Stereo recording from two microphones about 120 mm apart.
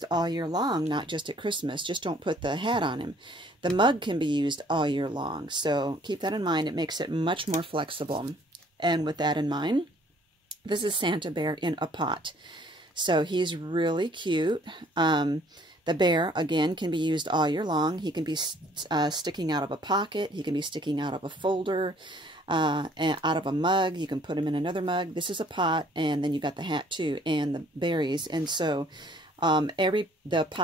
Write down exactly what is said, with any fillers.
all year long, not just at Christmas. Just don't put the hat on him. The mug can be used all year long, so keep that in mind. It makes it much more flexible. And with that in mind, this is Santa Bear in a pot. So he's really cute. Um, the bear, again, can be used all year long. He can be uh, sticking out of a pocket. He can be sticking out of a folder, uh, and out of a mug. You can put him in another mug. This is a pot, and then you got the hat too, and the berries. And so um, every the pot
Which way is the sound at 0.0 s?
35° right (ahead or behind).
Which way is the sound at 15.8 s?
35° right (ahead or behind).